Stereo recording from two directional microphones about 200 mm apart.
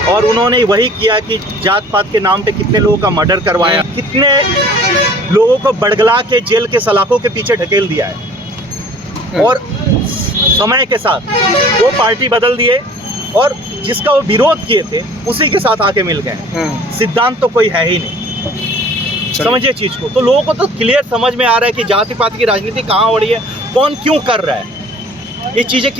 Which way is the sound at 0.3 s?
20° right (ahead or behind).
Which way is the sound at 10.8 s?
25° right (ahead or behind).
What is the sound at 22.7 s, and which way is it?
Speech, 30° right (ahead or behind).